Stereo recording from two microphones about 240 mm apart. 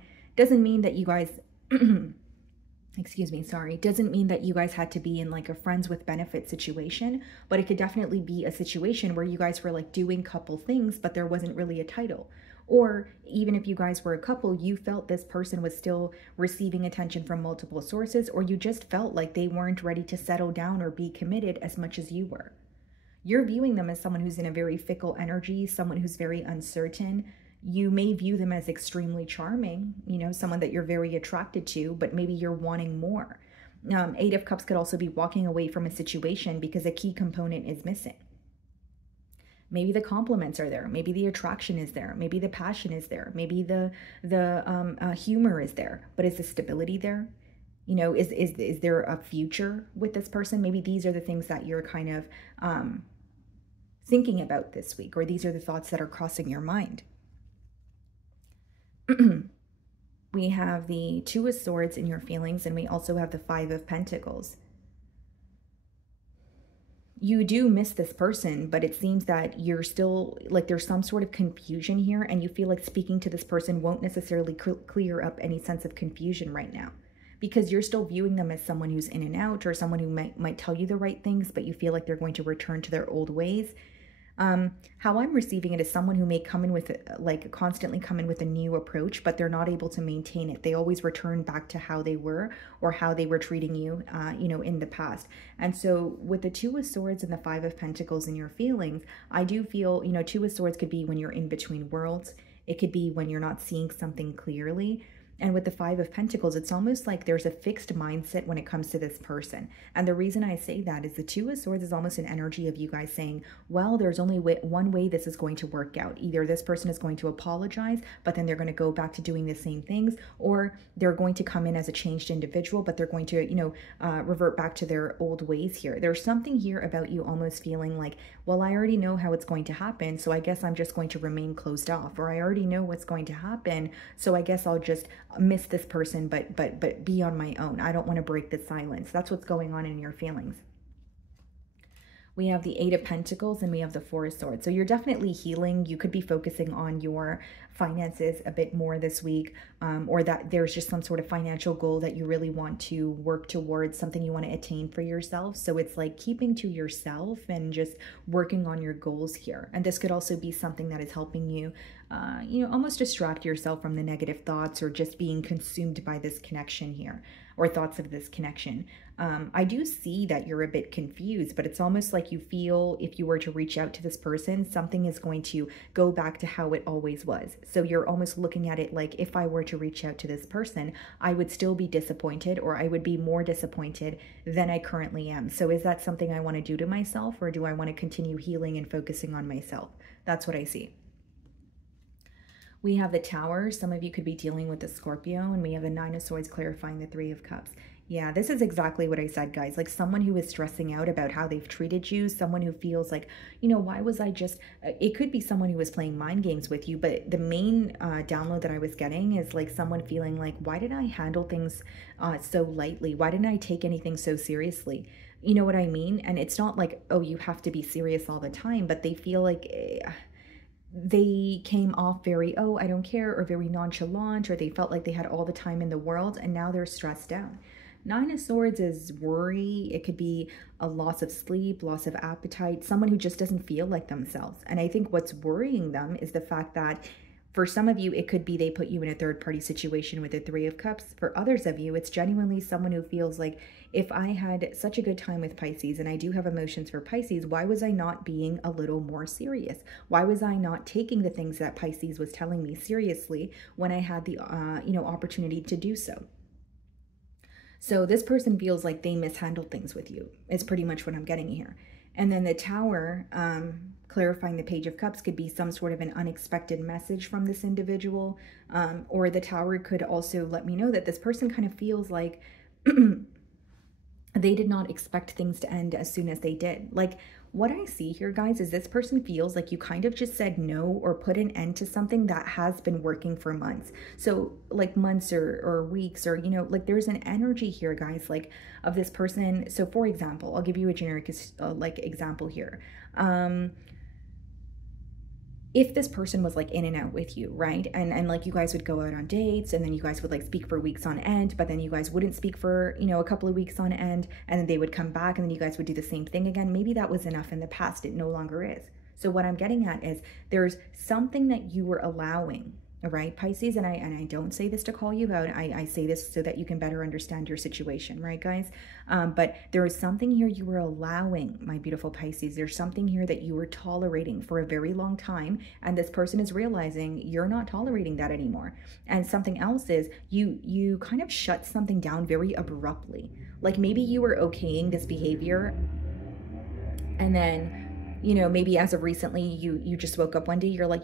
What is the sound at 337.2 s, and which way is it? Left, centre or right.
Speech, right.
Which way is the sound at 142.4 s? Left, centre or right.
Right.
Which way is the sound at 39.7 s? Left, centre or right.
Right.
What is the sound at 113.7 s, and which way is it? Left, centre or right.
Speech, right.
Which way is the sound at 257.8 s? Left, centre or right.
Right.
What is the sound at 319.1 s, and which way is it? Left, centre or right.
Speech, right.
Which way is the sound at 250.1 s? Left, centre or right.
Right.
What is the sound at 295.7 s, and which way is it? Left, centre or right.
Speech, right.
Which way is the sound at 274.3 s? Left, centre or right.
Right.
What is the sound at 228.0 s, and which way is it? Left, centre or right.
Speech, right.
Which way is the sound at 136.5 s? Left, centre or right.
Right.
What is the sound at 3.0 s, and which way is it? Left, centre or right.
A woman's voice, right.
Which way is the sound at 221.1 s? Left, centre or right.
Right.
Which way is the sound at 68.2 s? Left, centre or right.
Right.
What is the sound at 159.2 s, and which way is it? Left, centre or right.
Speech, right.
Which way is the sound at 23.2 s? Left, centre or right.
Right.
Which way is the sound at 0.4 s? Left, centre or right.
Right.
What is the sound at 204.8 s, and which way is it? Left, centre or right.
Speech, right.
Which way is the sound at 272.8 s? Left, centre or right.
Right.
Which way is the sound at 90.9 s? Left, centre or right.
Right.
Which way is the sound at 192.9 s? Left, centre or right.
Right.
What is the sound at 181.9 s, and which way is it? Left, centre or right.
Speech, right.